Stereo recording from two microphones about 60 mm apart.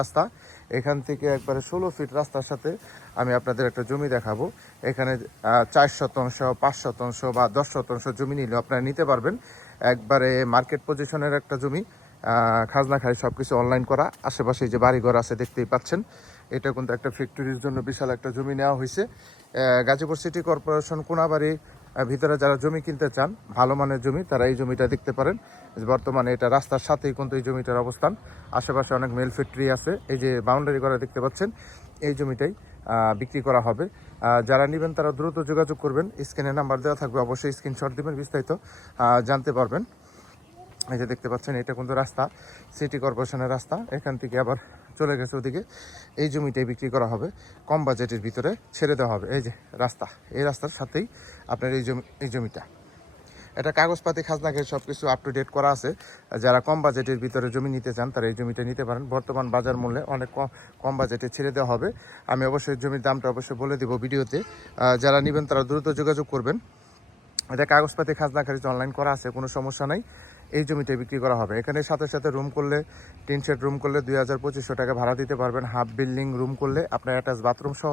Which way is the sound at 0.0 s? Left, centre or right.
Right.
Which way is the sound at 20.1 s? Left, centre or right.
Right.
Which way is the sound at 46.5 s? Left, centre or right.
Right.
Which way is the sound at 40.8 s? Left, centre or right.
Right.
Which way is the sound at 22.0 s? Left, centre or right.
Right.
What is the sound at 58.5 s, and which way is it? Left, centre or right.
Speech, right.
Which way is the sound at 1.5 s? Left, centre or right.
Right.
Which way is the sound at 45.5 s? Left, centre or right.
Right.